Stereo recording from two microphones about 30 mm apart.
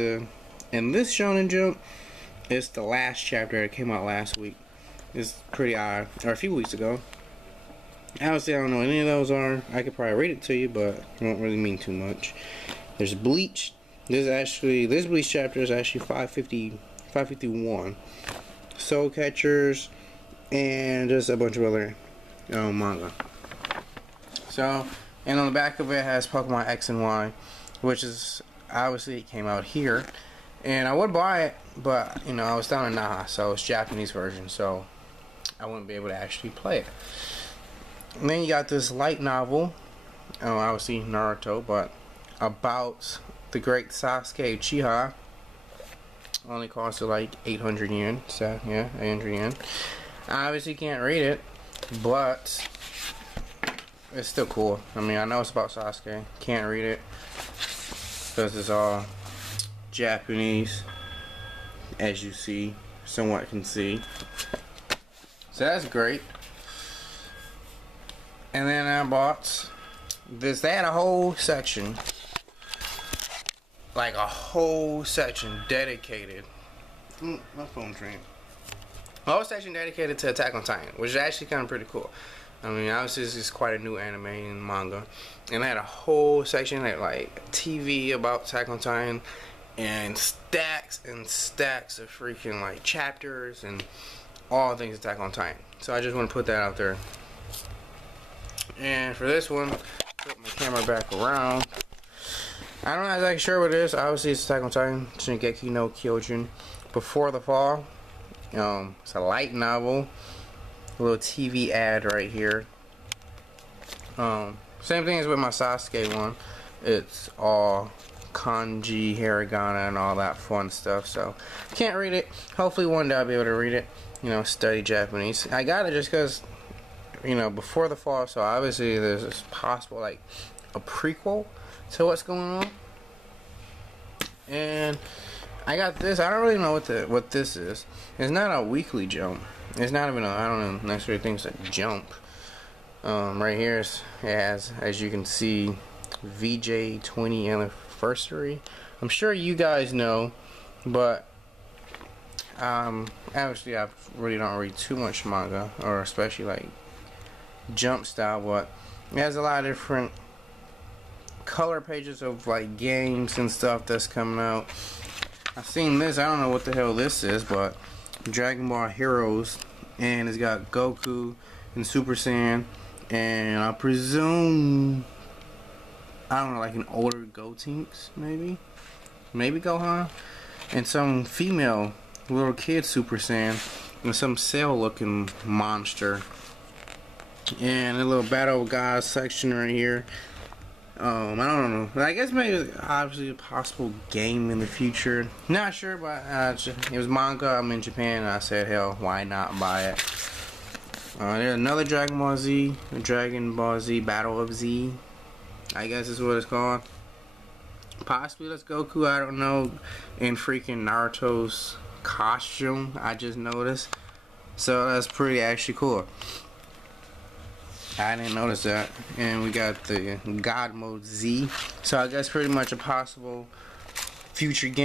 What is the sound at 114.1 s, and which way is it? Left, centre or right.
Speech, right.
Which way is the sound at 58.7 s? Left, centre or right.
Centre.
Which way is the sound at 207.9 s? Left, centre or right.
Centre.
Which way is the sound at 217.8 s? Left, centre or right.
Centre.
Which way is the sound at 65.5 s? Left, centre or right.
Centre.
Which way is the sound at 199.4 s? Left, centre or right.
Centre.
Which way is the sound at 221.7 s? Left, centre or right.
Centre.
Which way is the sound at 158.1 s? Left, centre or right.
Right.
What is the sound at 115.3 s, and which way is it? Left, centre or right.
Speech, right.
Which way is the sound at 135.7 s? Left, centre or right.
Right.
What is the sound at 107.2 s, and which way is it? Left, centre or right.
Speech, right.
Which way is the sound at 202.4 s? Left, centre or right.
Centre.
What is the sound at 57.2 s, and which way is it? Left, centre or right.
Walk, centre.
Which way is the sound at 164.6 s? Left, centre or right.
Centre.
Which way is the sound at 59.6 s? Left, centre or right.
Centre.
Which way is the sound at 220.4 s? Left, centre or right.
Right.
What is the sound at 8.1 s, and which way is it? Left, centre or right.
Speech, centre.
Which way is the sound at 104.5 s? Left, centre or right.
Centre.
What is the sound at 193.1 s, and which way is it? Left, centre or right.
Speech, right.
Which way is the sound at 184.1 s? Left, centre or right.
Centre.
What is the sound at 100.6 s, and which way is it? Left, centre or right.
Speech, centre.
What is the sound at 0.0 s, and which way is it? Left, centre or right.
Speech, centre.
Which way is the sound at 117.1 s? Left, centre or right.
Centre.